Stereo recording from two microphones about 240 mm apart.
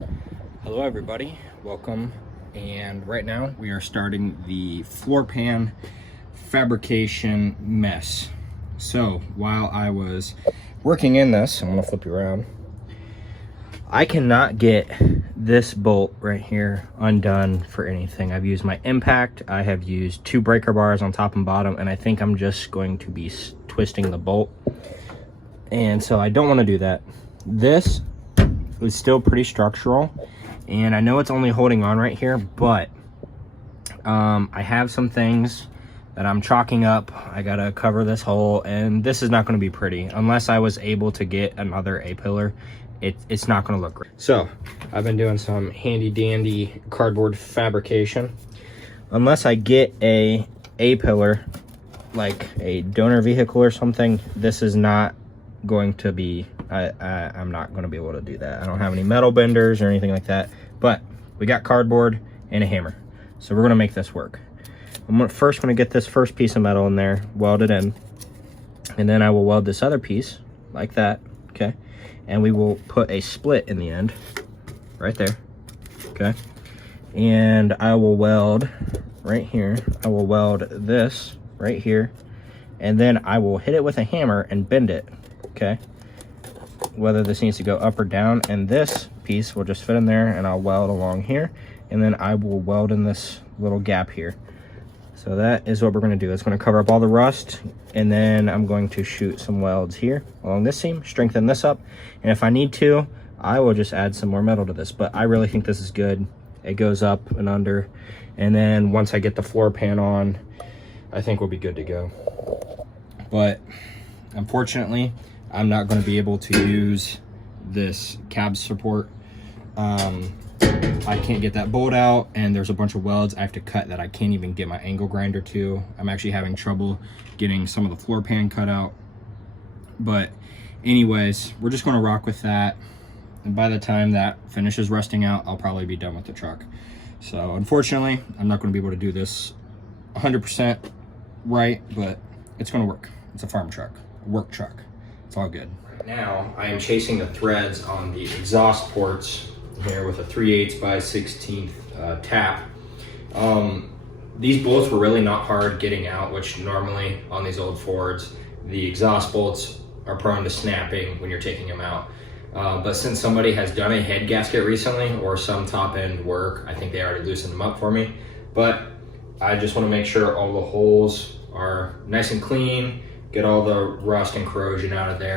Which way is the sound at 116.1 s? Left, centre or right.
Centre.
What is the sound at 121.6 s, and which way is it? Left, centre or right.
Speech, centre.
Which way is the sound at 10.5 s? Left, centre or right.
Centre.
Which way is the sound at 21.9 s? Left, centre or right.
Centre.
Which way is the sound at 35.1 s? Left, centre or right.
Centre.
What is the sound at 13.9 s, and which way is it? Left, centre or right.
Speech, centre.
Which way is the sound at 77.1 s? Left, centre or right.
Centre.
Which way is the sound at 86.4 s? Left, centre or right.
Centre.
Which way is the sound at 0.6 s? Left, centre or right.
Centre.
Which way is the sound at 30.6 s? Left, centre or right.
Centre.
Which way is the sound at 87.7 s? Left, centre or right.
Centre.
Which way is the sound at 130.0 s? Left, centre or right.
Centre.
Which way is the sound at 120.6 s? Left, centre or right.
Right.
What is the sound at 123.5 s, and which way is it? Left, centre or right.
Speech, centre.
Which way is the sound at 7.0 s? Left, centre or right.
Centre.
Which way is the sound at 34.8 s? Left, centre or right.
Centre.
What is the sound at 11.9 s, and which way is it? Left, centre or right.
Speech, centre.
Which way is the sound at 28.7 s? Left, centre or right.
Centre.